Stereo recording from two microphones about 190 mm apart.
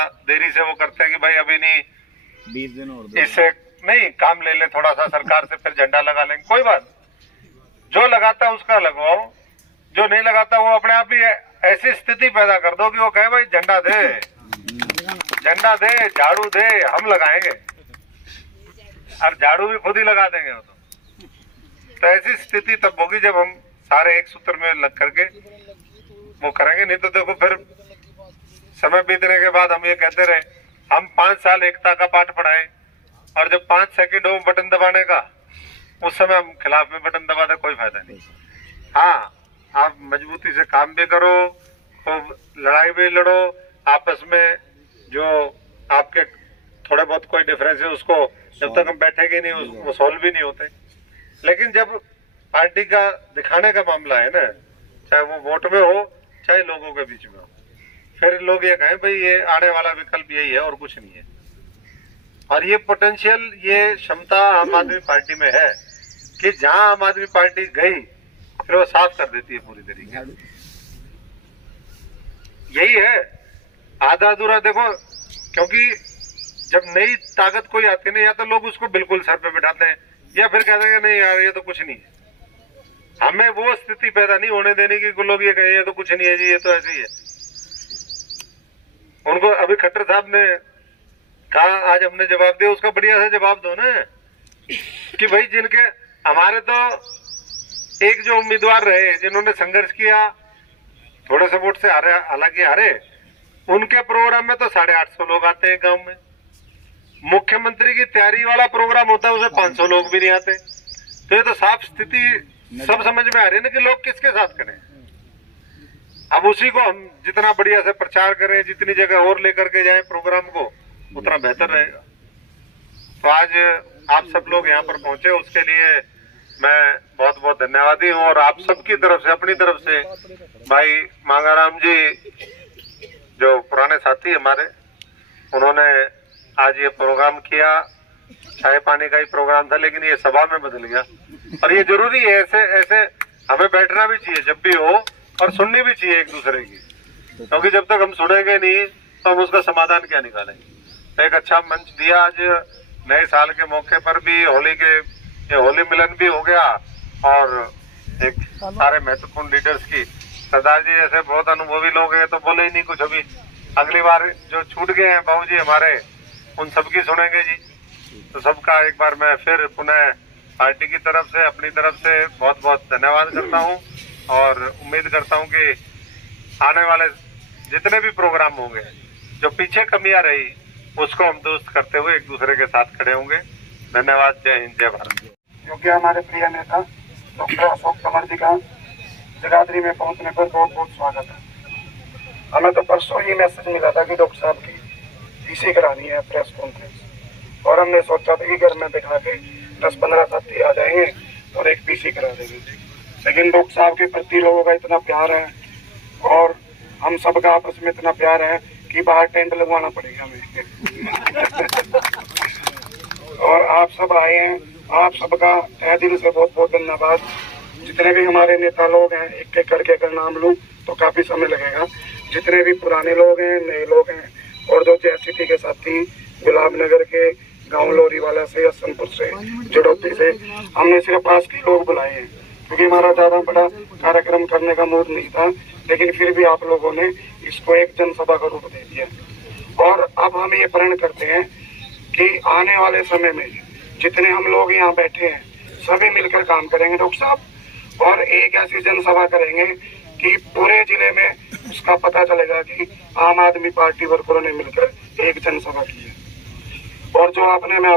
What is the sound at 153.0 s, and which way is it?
A man's voice, 45° left (ahead or behind).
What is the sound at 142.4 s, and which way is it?
A man's voice, 45° left (ahead or behind).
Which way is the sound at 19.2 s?
45° left (ahead or behind).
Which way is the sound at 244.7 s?
40° left (ahead or behind).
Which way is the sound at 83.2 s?
45° left (ahead or behind).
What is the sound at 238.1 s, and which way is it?
Speech, 25° left (ahead or behind).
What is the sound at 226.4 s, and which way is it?
Speech, 40° left (ahead or behind).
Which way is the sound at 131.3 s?
45° left (ahead or behind).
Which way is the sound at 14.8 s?
60° left (ahead or behind).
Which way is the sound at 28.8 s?
50° left (ahead or behind).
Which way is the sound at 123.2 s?
50° left (ahead or behind).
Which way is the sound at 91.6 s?
50° left (ahead or behind).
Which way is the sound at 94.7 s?
40° left (ahead or behind).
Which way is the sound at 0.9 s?
50° left (ahead or behind).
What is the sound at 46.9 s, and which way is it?
A man's voice, 40° left (ahead or behind).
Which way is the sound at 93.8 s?
50° left (ahead or behind).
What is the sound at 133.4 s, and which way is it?
A man's voice, 45° left (ahead or behind).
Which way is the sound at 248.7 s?
45° left (ahead or behind).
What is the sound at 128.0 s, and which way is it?
Speech, 50° left (ahead or behind).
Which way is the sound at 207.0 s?
30° left (ahead or behind).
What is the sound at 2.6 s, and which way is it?
Speech, 20° right (ahead or behind).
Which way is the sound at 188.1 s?
15° left (ahead or behind).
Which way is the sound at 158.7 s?
35° left (ahead or behind).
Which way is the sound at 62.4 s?
40° left (ahead or behind).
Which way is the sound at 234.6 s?
35° left (ahead or behind).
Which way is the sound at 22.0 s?
45° left (ahead or behind).